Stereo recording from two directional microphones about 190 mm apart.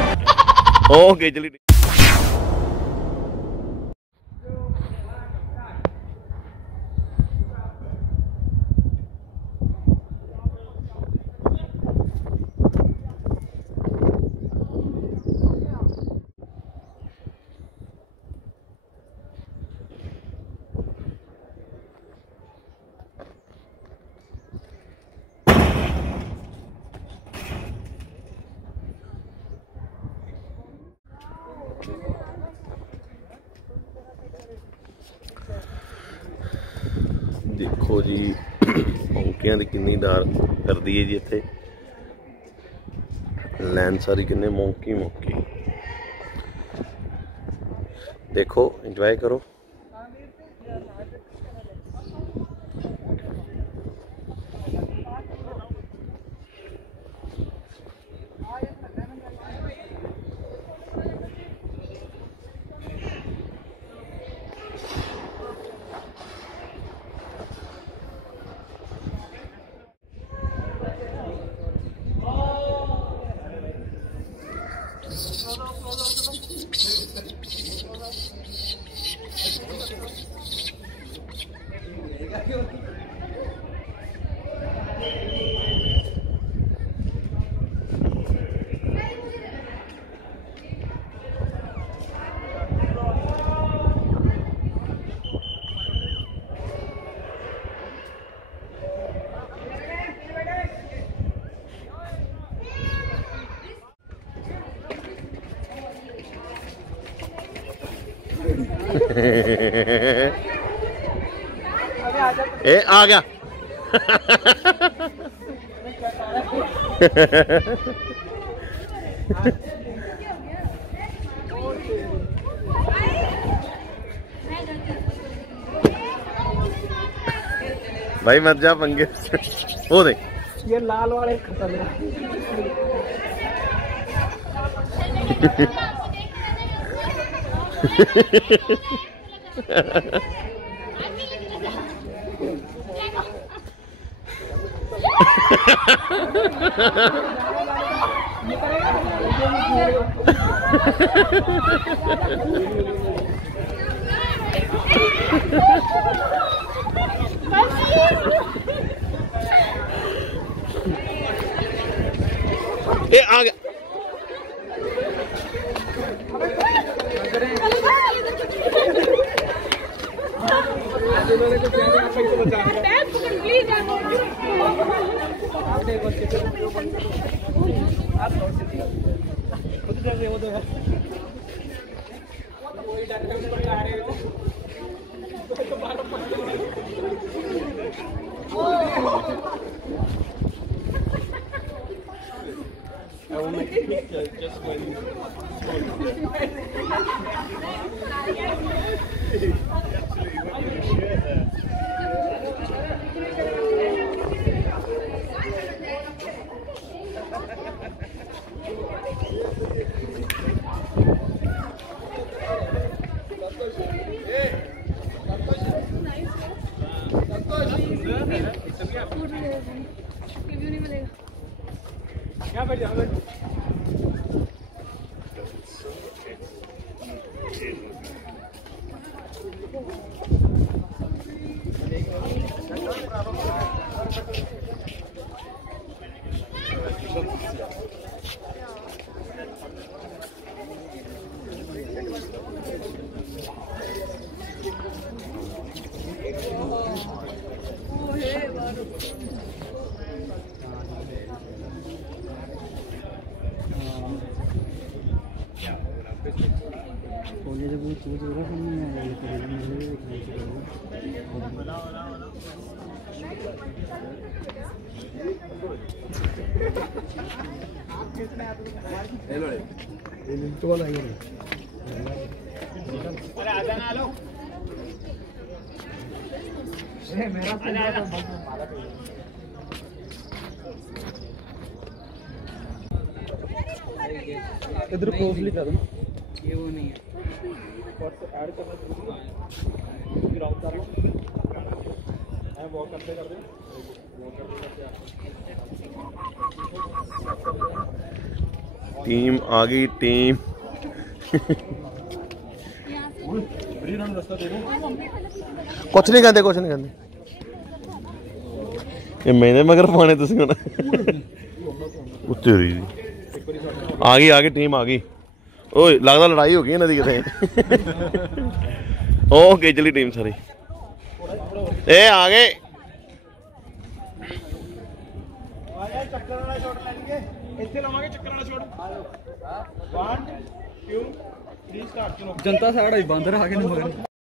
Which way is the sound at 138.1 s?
25° left (ahead or behind).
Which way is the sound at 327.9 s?
55° left (ahead or behind).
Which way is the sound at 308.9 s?
40° left (ahead or behind).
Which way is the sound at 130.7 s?
Centre (ahead or behind).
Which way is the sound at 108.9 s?
20° left (ahead or behind).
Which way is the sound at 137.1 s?
50° left (ahead or behind).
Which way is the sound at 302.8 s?
60° left (ahead or behind).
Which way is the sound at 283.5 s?
55° left (ahead or behind).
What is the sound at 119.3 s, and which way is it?
Speech, 15° left (ahead or behind).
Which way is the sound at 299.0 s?
10° left (ahead or behind).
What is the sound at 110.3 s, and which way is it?
Chatter, 55° left (ahead or behind).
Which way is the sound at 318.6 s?
5° left (ahead or behind).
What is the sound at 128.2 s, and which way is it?
Speech, 15° left (ahead or behind).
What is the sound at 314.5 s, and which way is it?
Speech, 35° left (ahead or behind).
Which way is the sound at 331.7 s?
50° left (ahead or behind).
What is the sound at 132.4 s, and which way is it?
Chatter, 50° left (ahead or behind).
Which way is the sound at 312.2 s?
20° left (ahead or behind).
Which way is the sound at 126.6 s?
40° left (ahead or behind).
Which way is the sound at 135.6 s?
20° left (ahead or behind).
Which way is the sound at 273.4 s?
35° left (ahead or behind).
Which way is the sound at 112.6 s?
20° left (ahead or behind).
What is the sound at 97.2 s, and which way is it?
Vehicle, 45° left (ahead or behind).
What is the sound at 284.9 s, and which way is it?
A man's voice, 40° right (ahead or behind).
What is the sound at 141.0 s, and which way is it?
Chatter, 30° left (ahead or behind).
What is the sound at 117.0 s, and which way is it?
Speech, 15° left (ahead or behind).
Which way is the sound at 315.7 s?
10° left (ahead or behind).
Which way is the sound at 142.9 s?
30° left (ahead or behind).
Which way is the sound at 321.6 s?
Centre (ahead or behind).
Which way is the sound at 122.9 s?
30° left (ahead or behind).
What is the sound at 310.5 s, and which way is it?
Chuckle, 35° left (ahead or behind).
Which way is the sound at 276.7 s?
50° left (ahead or behind).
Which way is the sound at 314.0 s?
10° left (ahead or behind).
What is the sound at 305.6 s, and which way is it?
Speech, 15° left (ahead or behind).